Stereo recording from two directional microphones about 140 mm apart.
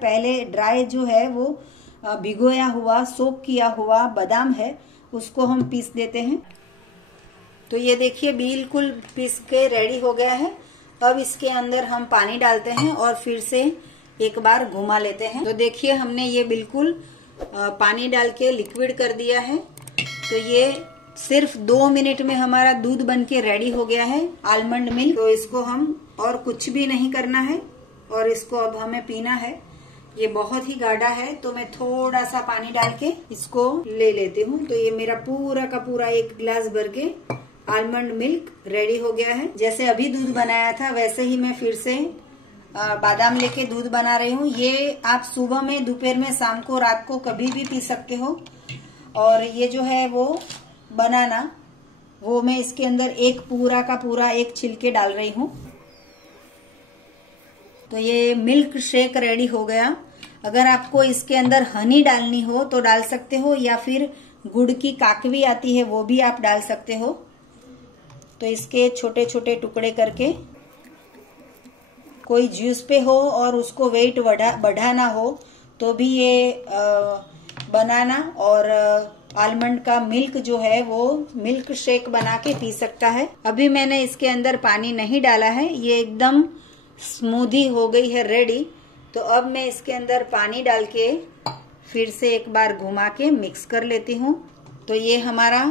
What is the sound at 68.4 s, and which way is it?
Speech, 55° left (ahead or behind).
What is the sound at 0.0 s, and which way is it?
Speech, 60° left (ahead or behind).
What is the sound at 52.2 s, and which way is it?
A woman's voice, 30° left (ahead or behind).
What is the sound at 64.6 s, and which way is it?
Speech, 45° left (ahead or behind).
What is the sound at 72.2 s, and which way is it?
A woman's voice, 50° left (ahead or behind).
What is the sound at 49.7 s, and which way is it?
Speech, 45° left (ahead or behind).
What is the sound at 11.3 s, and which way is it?
Speech, 60° left (ahead or behind).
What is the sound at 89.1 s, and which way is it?
A woman's voice, 75° left (ahead or behind).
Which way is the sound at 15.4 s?
55° left (ahead or behind).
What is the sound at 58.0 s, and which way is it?
A woman's voice, 65° left (ahead or behind).